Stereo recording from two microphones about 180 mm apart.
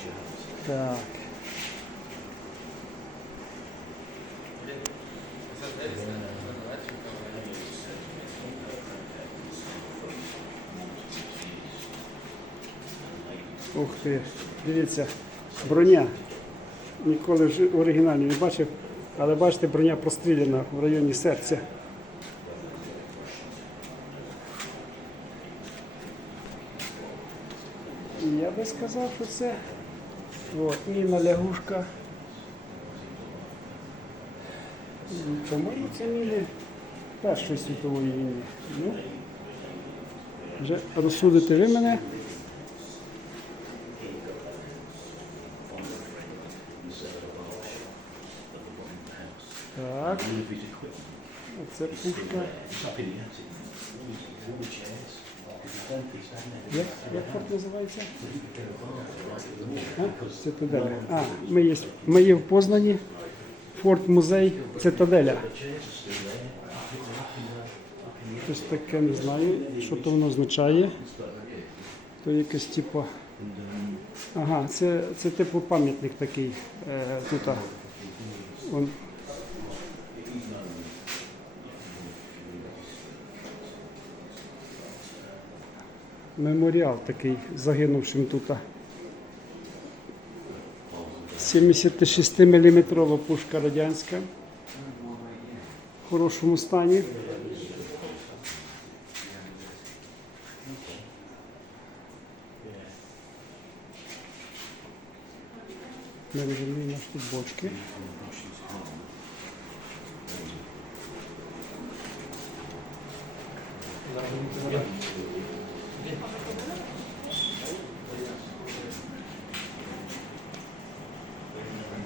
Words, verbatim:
Так. Ух ти, дивіться, броня. Ніколи в оригіналі не бачив, але бачите, броня простріляна в районі серця. Я би сказав, що це. О, і налягушка. По-моєму, це міни Першої світової війни. Ну, вже розсудите ви мене. Так. Оце пушка. Як, як форт називається? А? Цитаделя. А, ми є, ми є в Познані. Форт-музей Цитаделя. Щось таке, не знаю, що то воно означає. То якесь типу... Ага, це, це типу пам'ятник такий. Е, тут. Вон. Меморіал такий загинувшим тут. сімдесятишестиміліметрова пушка радянська. В хорошому стані. Ми розуміємо тут бочки.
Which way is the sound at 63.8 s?
5° left (ahead or behind).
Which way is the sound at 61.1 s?
15° left (ahead or behind).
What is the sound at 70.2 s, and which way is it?
Speech, 40° left (ahead or behind).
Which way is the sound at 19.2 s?
5° left (ahead or behind).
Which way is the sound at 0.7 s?
20° left (ahead or behind).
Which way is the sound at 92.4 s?
20° left (ahead or behind).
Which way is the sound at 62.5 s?
20° left (ahead or behind).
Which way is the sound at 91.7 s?
40° left (ahead or behind).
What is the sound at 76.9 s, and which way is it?
Speech, 20° left (ahead or behind).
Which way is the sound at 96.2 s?
20° left (ahead or behind).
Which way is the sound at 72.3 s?
20° left (ahead or behind).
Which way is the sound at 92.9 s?
5° left (ahead or behind).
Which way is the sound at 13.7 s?
15° left (ahead or behind).